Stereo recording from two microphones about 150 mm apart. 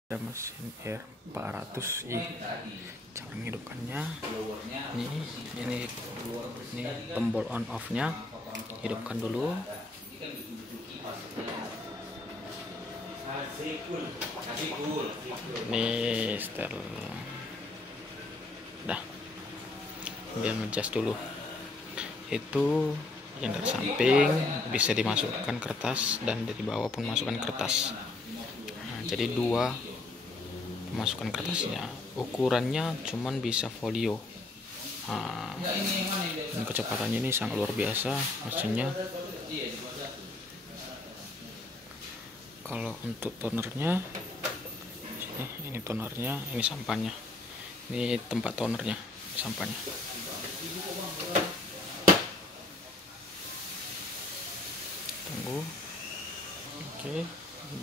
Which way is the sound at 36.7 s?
10° right (ahead or behind).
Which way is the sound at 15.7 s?
5° right (ahead or behind).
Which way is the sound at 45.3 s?
15° right (ahead or behind).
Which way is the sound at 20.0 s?
10° right (ahead or behind).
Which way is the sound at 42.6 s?
10° right (ahead or behind).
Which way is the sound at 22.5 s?
5° left (ahead or behind).